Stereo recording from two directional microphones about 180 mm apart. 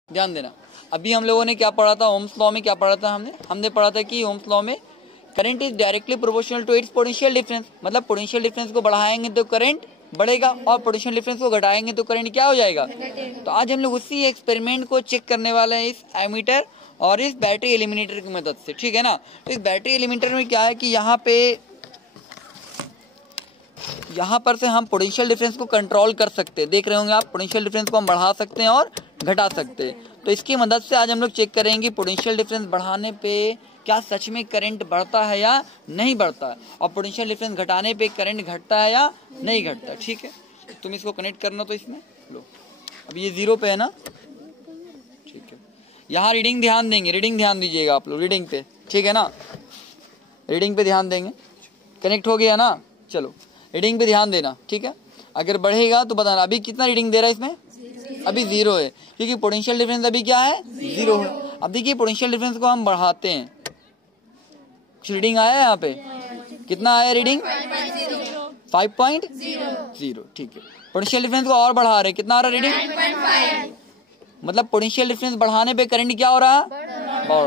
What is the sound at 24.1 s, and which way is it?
Speech, 30° left (ahead or behind).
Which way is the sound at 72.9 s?
65° right (ahead or behind).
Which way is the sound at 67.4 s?
65° right (ahead or behind).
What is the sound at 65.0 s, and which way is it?
A man's voice, 25° left (ahead or behind).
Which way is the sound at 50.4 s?
25° left (ahead or behind).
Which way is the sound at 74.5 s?
25° left (ahead or behind).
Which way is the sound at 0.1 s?
35° left (ahead or behind).